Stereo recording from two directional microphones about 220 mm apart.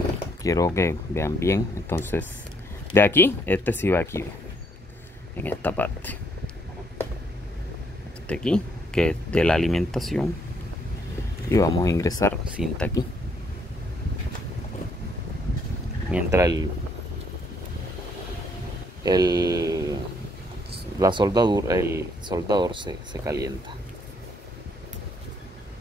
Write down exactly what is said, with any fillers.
quiero que vean bien. Entonces, de aquí, este sí va aquí, en esta parte. Este aquí, que es de la alimentación. Y vamos a ingresar cinta aquí. Mientras el, el, la soldadura, el soldador se, se calienta.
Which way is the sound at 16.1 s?
10° right (ahead or behind).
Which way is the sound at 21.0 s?
20° right (ahead or behind).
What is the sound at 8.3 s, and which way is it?
Speech, 5° left (ahead or behind).